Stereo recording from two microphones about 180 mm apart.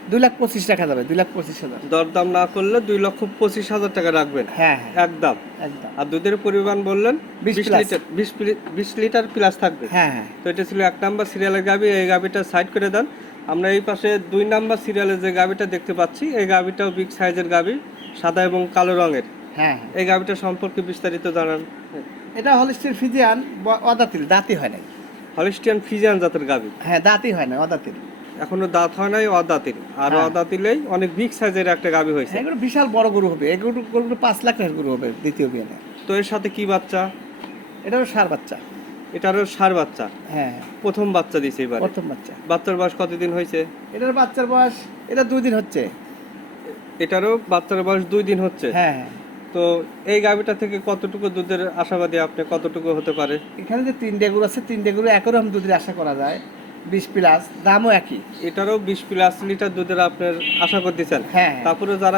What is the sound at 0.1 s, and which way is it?
A man's voice, 55° right (ahead or behind).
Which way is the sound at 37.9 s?
50° right (ahead or behind).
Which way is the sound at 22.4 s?
55° right (ahead or behind).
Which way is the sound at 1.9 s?
5° left (ahead or behind).